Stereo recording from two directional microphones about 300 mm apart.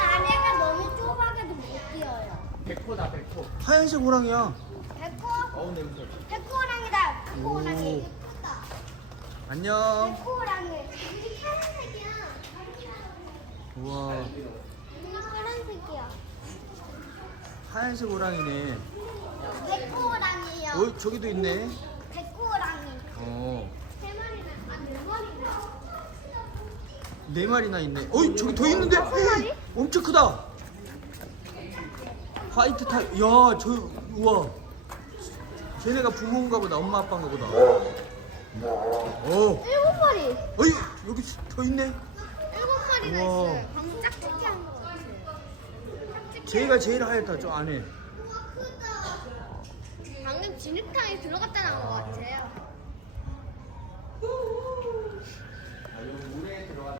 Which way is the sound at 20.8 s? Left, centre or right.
Centre.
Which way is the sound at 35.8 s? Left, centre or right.
Centre.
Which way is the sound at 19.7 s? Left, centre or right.
Centre.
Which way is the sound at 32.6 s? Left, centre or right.
Centre.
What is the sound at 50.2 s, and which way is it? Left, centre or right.
A woman's voice, right.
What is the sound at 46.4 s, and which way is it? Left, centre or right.
A woman's voice, centre.